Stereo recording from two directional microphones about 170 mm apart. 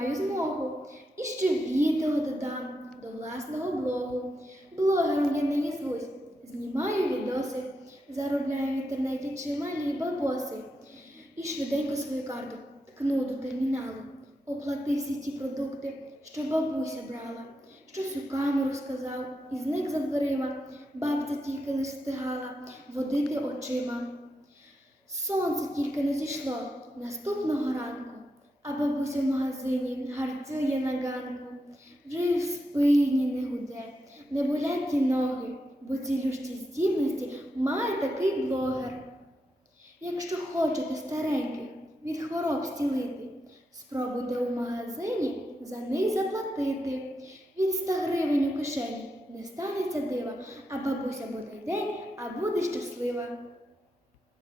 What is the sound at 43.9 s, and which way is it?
A woman's voice, 20° right (ahead or behind).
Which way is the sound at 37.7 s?
45° right (ahead or behind).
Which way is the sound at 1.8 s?
15° right (ahead or behind).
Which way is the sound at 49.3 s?
20° right (ahead or behind).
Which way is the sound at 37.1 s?
15° right (ahead or behind).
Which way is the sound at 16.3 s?
20° right (ahead or behind).